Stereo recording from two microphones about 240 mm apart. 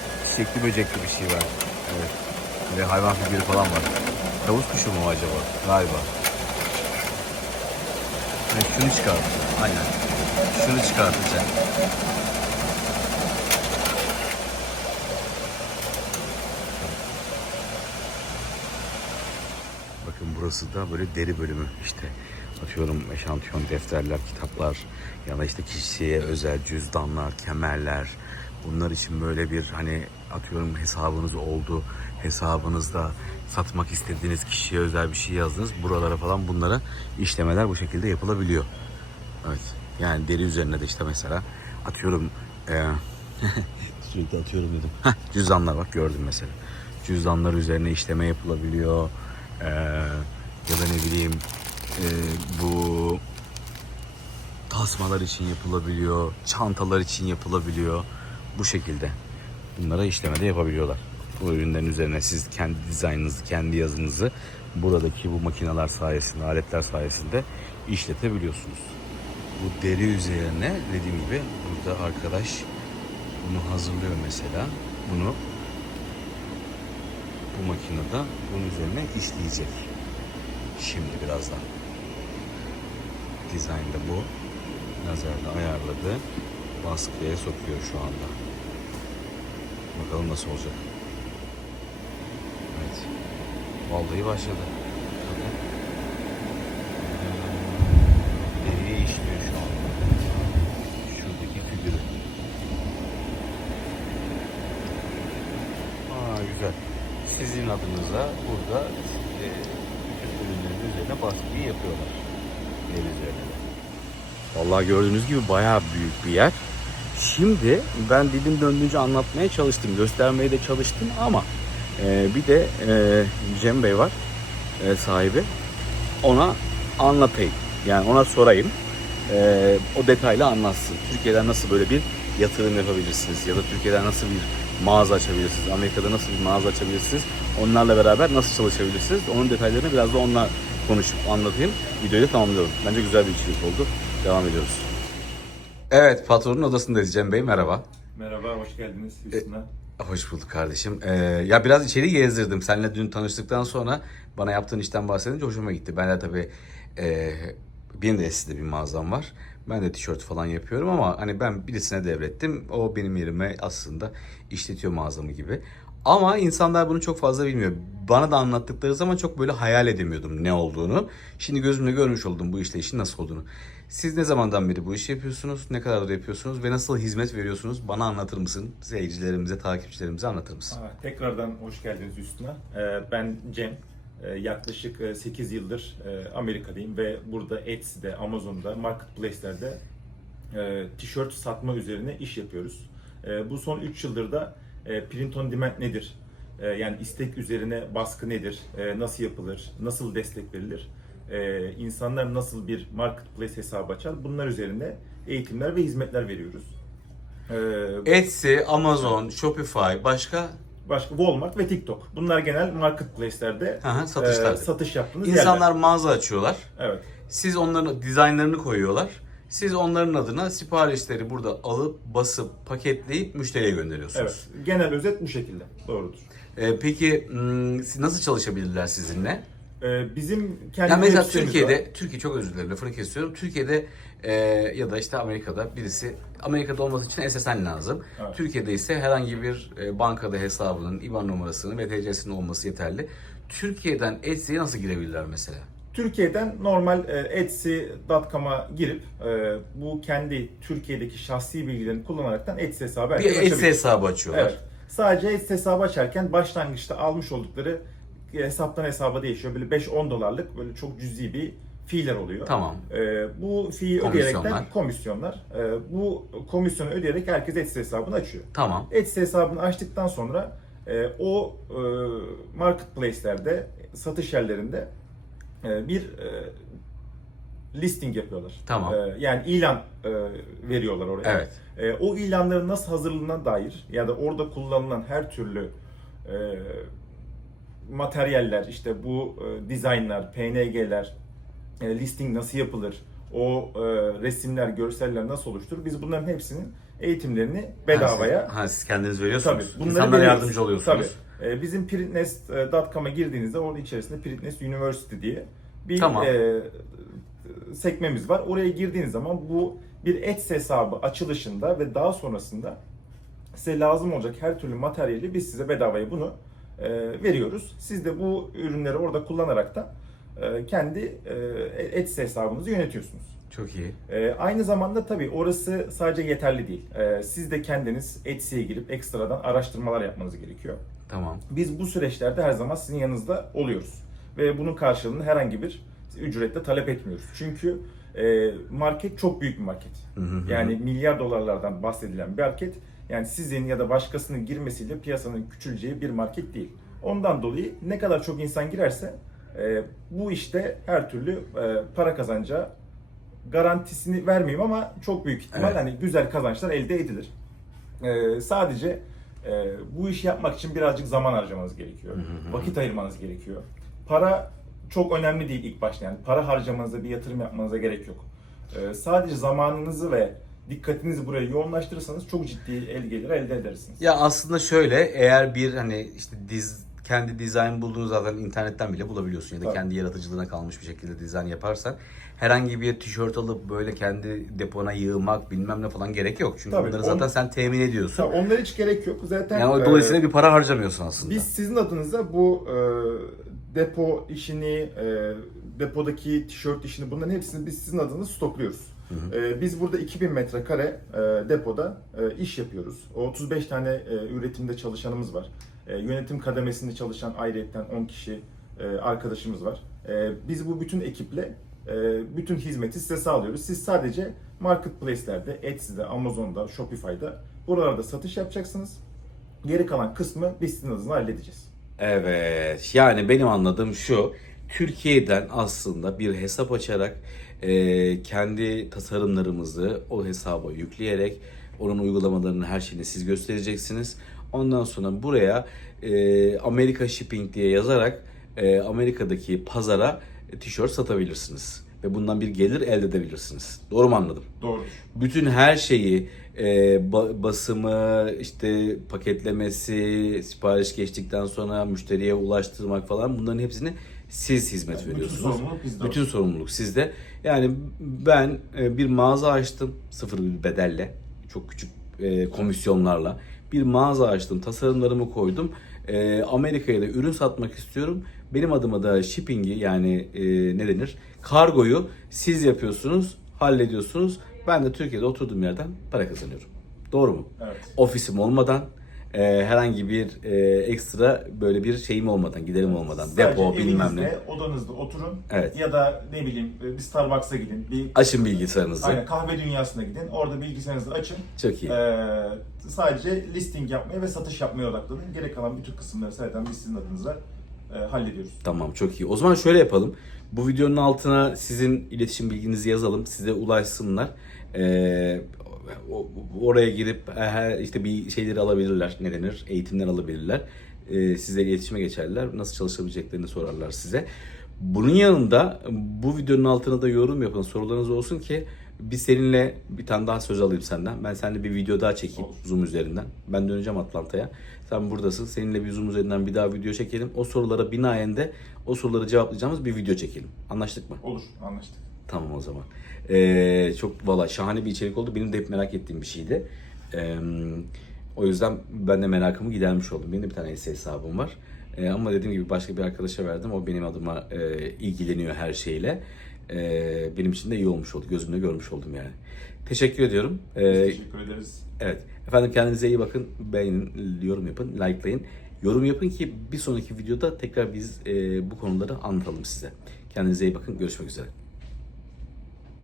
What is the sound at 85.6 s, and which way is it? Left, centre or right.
Speech, centre.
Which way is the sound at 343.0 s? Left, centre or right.
Centre.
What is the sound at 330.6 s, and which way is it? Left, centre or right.
Speech, centre.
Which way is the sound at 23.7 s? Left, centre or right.
Centre.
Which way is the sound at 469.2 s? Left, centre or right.
Centre.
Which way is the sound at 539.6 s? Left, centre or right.
Centre.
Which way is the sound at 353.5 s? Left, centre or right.
Centre.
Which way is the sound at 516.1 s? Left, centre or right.
Centre.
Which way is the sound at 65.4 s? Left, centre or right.
Centre.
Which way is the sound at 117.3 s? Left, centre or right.
Centre.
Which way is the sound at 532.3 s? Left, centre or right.
Centre.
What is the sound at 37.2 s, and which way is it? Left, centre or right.
Speech, centre.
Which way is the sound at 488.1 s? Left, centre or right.
Centre.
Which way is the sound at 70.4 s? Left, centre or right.
Centre.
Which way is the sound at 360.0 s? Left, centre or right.
Centre.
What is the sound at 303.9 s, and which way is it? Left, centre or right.
Speech, centre.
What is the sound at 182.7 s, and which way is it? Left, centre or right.
A man's voice, centre.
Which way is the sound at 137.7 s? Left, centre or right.
Centre.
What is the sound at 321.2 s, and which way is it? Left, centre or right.
Speech, centre.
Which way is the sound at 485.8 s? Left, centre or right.
Centre.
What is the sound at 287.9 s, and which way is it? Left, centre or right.
Speech, centre.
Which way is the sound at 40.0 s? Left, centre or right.
Centre.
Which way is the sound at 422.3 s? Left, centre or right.
Centre.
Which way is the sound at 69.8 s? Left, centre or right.
Centre.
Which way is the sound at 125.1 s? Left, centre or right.
Centre.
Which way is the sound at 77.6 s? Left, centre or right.
Centre.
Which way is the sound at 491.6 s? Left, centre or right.
Centre.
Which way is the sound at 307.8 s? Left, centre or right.
Centre.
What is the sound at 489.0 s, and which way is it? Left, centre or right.
Speech, centre.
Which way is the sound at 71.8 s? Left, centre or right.
Centre.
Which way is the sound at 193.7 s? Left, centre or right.
Centre.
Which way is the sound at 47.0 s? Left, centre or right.
Centre.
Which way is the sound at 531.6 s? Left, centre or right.
Centre.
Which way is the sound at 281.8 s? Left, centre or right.
Centre.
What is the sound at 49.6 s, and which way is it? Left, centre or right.
Speech, centre.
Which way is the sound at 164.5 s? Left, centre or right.
Centre.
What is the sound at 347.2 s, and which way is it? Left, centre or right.
Speech, centre.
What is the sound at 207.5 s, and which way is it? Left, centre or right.
Speech, centre.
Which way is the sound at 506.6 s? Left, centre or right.
Centre.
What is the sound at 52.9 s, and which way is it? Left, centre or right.
Speech, centre.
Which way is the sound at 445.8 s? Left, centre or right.
Centre.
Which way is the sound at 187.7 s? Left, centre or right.
Centre.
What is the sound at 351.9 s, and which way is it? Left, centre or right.
Speech, centre.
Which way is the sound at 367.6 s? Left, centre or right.
Centre.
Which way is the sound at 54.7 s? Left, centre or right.
Right.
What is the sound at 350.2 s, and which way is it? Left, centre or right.
Speech, centre.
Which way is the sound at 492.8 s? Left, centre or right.
Centre.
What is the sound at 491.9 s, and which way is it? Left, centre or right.
Speech, centre.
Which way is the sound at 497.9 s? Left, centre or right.
Centre.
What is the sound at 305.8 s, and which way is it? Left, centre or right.
A man's voice, centre.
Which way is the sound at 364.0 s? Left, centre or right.
Centre.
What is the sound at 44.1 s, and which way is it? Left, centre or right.
Speech, right.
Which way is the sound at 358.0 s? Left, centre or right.
Centre.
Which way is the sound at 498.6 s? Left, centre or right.
Centre.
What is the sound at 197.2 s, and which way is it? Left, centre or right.
Speech, centre.